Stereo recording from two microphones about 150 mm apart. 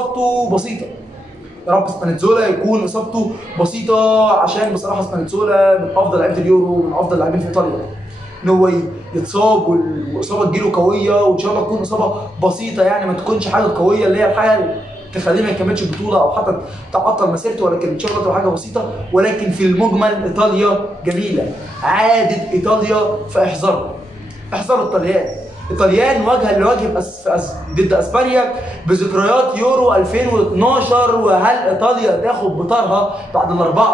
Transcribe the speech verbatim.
اصابته بسيطه. يا رب سبانيتزولا يكون اصابته بسيطه، عشان بصراحه سبانيتزولا من افضل لعيبه اليورو، من افضل اللاعبين في ايطاليا. ان هو يتصاب والاصابه تجيله قويه، وان شاء الله تكون اصابه بسيطه يعني، ما تكونش حاجه قويه اللي هي الحاجه تخليه ما يكملش البطوله او حتى تعطل مسيرته، ولكن ان شاء الله تبقى حاجه بسيطه. ولكن في المجمل ايطاليا جميله، عاده ايطاليا فاحذروا احذروا الطليان. الطليان وجها لوجه ضد اسبانيا بذكريات يورو ألفين واثناشر، وهل ايطاليا تاخد بطارها بعد الاربعه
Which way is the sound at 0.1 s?
5° right (ahead or behind).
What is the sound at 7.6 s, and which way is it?
A man's voice, 5° right (ahead or behind).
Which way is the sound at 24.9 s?
5° right (ahead or behind).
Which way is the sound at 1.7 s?
5° right (ahead or behind).